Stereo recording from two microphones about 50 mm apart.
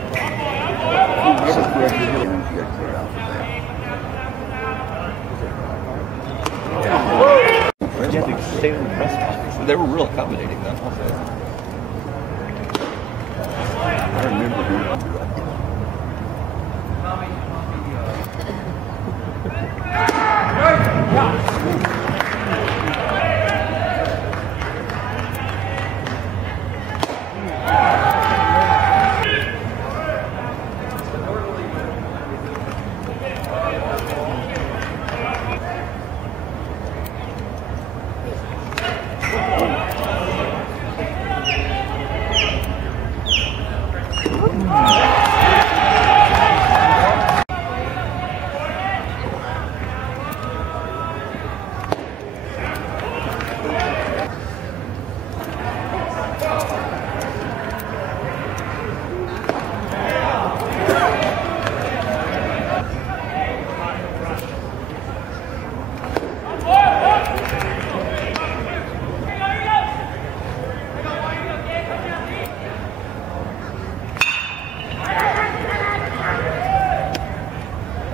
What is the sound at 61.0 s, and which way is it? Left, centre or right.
Music, left.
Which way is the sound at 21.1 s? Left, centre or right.
Left.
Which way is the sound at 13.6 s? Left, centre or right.
Left.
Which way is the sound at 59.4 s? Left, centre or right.
Centre.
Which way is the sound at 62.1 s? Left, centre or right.
Left.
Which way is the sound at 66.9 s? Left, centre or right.
Left.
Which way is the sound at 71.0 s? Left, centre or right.
Left.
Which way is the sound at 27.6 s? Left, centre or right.
Centre.